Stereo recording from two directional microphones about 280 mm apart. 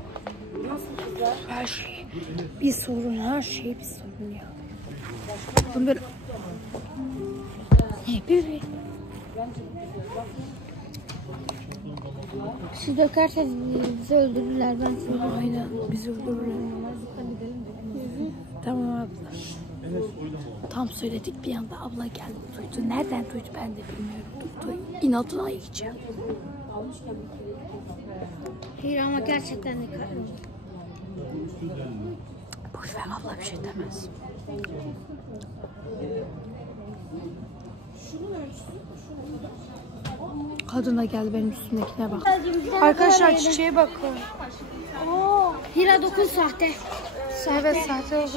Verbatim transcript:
Nasıl güzel? Her şey bir sorun, her şey bir sorun ya. Bunu böyle... Ne bebeğim? Siz dökerseniz bizi öldürürler, ben sizi. Aynen, bizi öldürürler. Tamam abla. Tam söyledik, bir anda abla geldi, duydu. Nereden duydu ben de bilmiyorum. Duydu. İnatına yiyeceğim. Hayır ama gerçekten ne kadar. Boş ver abla, bir şey demez. Kadına geldi, benim üstümdekine bak. Arkadaşlar çiçeğe bakın. Oo, Hira dokun sahte. Evet, sahte oldu.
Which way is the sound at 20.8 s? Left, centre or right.
Centre.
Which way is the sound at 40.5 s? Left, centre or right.
Centre.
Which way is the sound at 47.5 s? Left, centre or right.
Centre.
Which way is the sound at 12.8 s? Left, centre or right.
Right.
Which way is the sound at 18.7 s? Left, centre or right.
Centre.